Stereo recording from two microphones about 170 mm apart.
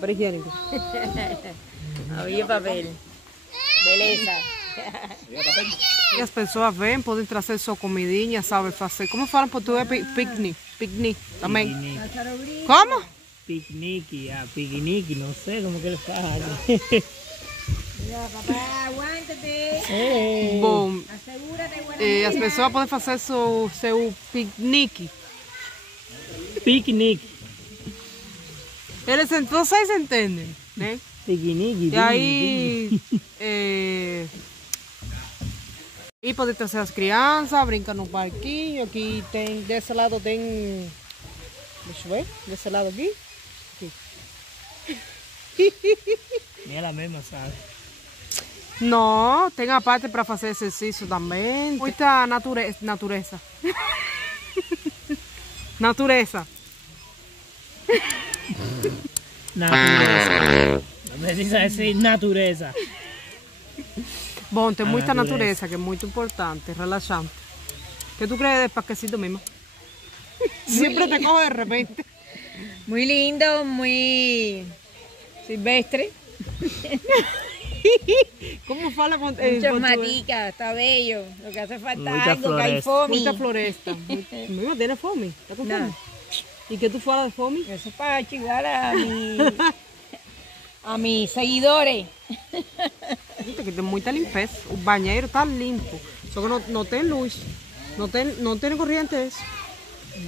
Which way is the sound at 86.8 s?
40° right (ahead or behind).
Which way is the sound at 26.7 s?
45° right (ahead or behind).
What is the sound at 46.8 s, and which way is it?
Speech, 55° left (ahead or behind).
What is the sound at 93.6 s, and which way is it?
Speech, 5° left (ahead or behind).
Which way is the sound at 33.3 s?
15° left (ahead or behind).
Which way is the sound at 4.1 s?
60° left (ahead or behind).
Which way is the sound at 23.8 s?
10° right (ahead or behind).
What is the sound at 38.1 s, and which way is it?
Speech, 35° right (ahead or behind).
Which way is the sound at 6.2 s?
10° left (ahead or behind).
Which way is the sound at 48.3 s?
15° left (ahead or behind).